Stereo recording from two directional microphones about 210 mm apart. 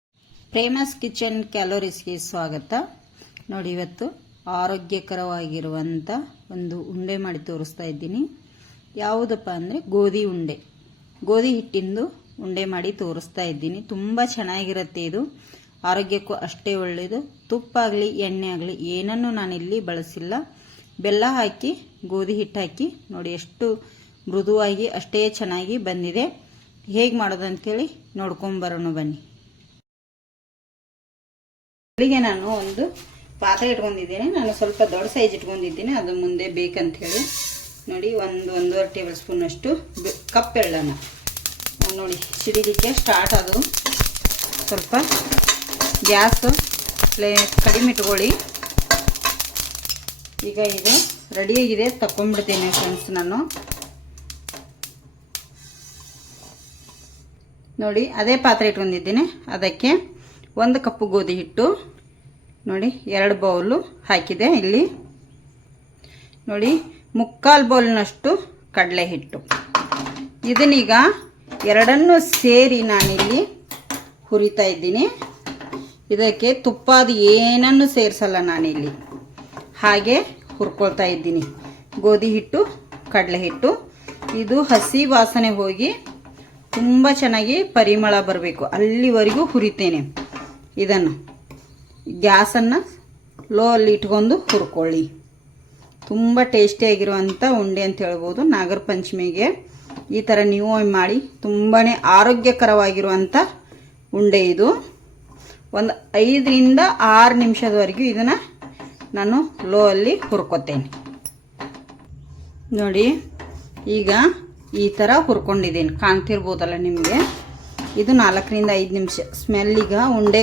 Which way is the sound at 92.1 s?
10° right (ahead or behind).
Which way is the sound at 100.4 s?
15° right (ahead or behind).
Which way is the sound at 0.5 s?
20° left (ahead or behind).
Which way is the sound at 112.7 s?
5° left (ahead or behind).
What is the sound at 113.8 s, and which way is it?
Speech, 20° right (ahead or behind).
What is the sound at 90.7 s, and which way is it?
Speech, 15° right (ahead or behind).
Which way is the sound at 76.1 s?
20° right (ahead or behind).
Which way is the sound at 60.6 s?
5° right (ahead or behind).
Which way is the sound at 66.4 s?
5° right (ahead or behind).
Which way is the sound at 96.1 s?
15° right (ahead or behind).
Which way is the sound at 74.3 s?
20° right (ahead or behind).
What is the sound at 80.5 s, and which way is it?
Speech, 15° right (ahead or behind).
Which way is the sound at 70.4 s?
Centre (ahead or behind).